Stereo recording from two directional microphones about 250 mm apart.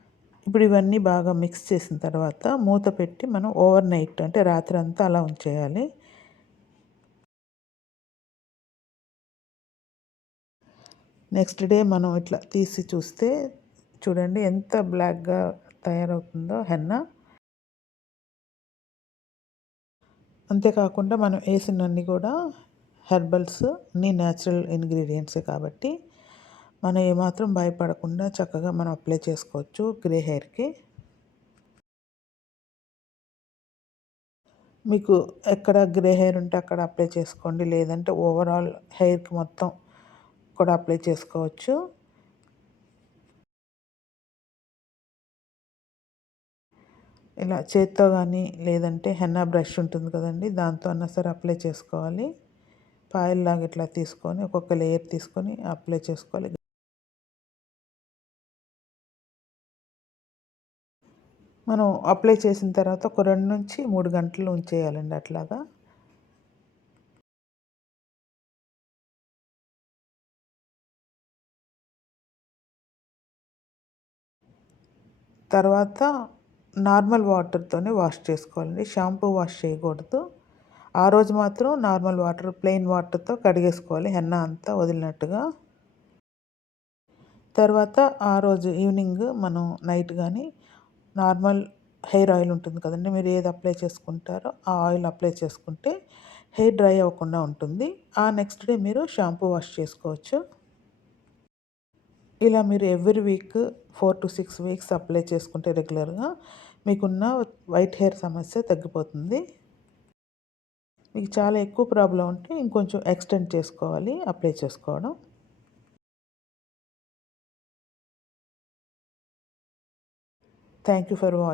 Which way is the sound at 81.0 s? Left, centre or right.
Centre.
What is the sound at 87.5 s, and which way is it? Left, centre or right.
A woman's voice, left.